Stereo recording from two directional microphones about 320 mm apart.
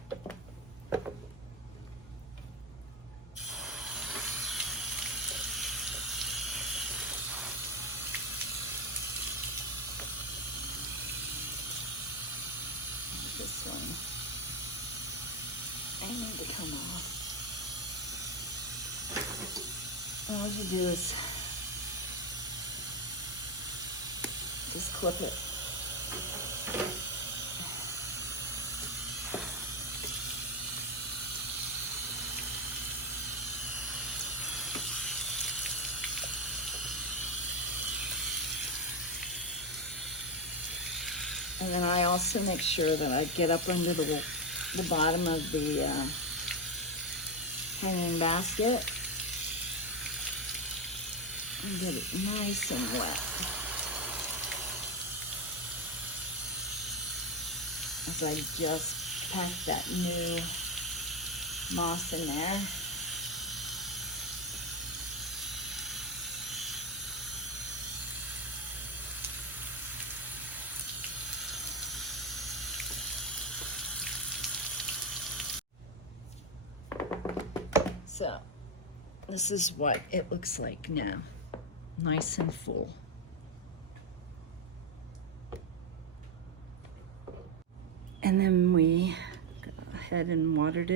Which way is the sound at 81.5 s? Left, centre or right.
Centre.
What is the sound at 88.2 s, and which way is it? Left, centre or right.
Whispering, right.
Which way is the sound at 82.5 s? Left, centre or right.
Left.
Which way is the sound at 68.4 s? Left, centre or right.
Centre.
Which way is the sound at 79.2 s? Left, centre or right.
Left.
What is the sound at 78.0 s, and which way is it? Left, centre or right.
Chopping, centre.